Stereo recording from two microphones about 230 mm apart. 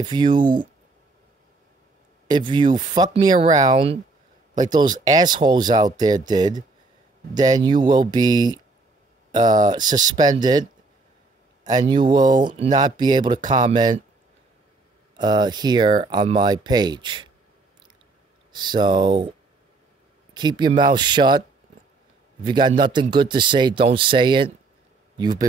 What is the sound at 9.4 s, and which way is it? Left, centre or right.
Speech, right.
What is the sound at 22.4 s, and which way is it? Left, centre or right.
Speech, centre.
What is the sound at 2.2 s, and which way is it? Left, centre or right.
Speech, centre.